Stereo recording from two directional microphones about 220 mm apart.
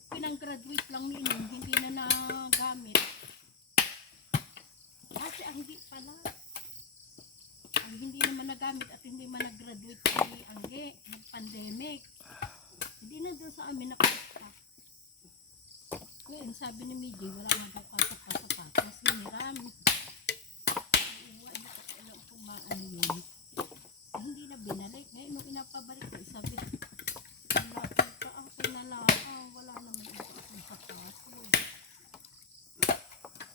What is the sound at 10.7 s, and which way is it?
Cricket, 50° left (ahead or behind).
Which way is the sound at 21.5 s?
55° left (ahead or behind).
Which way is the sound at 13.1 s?
50° left (ahead or behind).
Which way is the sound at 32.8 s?
50° left (ahead or behind).